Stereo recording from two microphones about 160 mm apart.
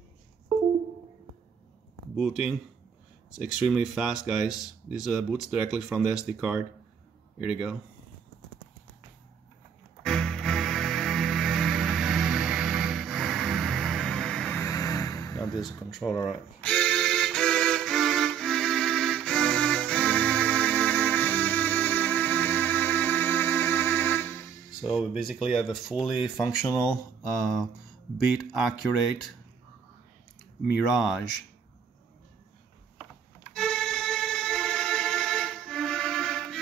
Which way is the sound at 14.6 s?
20° left (ahead or behind).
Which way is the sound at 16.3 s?
5° left (ahead or behind).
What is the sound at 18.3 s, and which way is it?
Music, 5° left (ahead or behind).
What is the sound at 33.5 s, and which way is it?
Music, 5° left (ahead or behind).